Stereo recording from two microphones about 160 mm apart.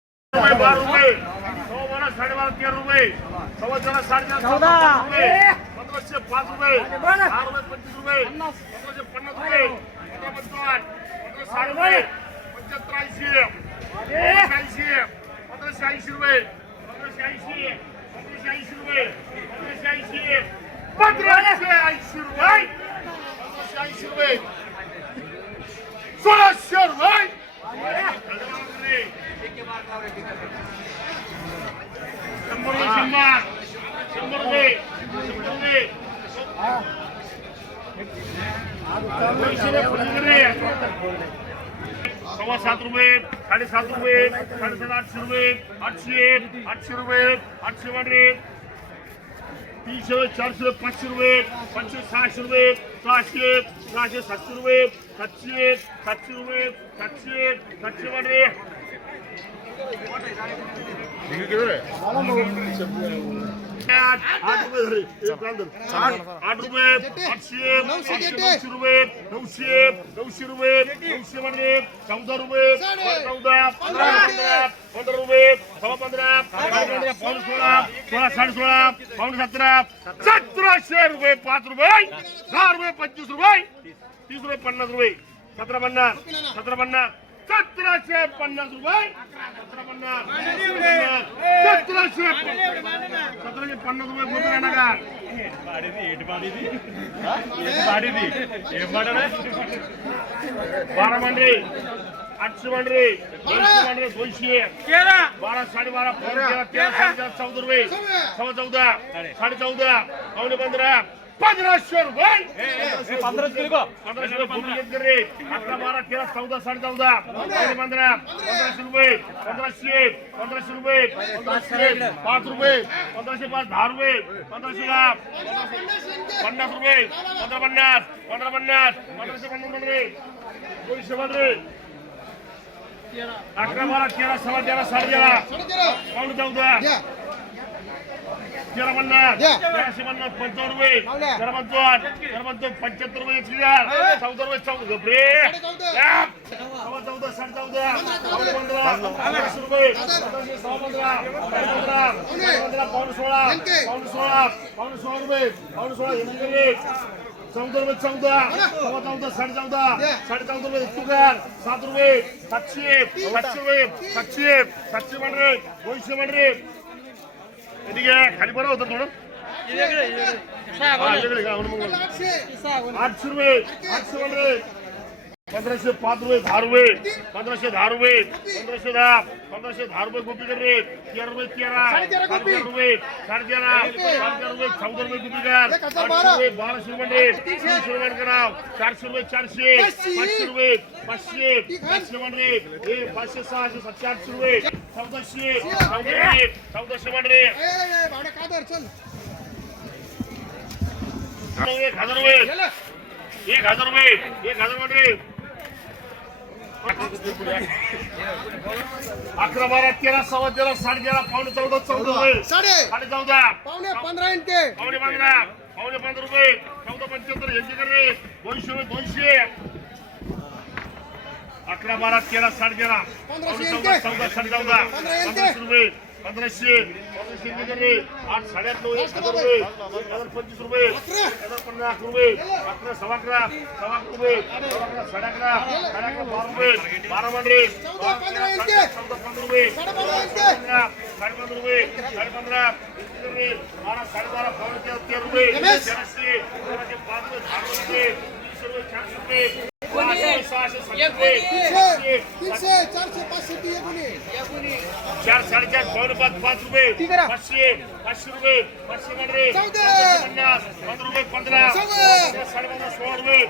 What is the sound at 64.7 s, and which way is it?
A man's voice, 10° right (ahead or behind).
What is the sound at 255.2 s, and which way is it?
Speech, 20° right (ahead or behind).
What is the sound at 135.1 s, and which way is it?
Speech, 15° right (ahead or behind).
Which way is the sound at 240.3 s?
50° left (ahead or behind).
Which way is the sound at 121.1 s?
45° left (ahead or behind).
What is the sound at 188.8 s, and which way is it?
A man's voice, 40° right (ahead or behind).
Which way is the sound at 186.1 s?
45° left (ahead or behind).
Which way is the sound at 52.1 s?
10° right (ahead or behind).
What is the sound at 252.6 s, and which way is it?
Speech, 75° left (ahead or behind).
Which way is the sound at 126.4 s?
30° right (ahead or behind).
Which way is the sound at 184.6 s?
25° right (ahead or behind).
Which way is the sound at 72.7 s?
35° left (ahead or behind).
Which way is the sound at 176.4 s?
25° right (ahead or behind).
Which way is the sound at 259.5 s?
70° right (ahead or behind).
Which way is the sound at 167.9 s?
5° right (ahead or behind).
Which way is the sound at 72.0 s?
20° right (ahead or behind).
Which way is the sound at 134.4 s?
25° right (ahead or behind).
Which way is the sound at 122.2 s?
15° right (ahead or behind).